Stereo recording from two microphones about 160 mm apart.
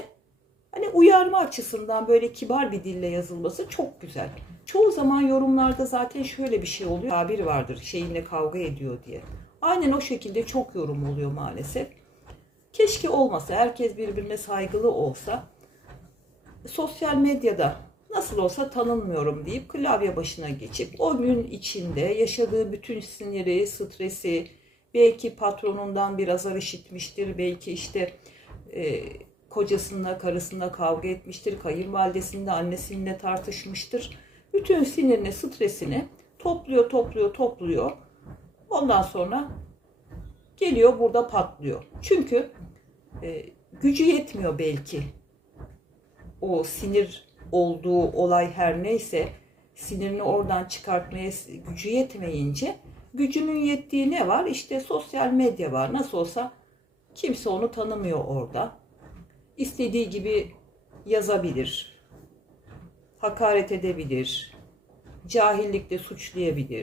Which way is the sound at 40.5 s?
40° left (ahead or behind).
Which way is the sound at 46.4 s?
50° left (ahead or behind).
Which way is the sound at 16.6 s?
35° left (ahead or behind).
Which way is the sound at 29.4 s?
40° left (ahead or behind).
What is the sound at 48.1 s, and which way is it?
Speech, 45° left (ahead or behind).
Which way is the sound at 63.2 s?
40° left (ahead or behind).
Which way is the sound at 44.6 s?
55° left (ahead or behind).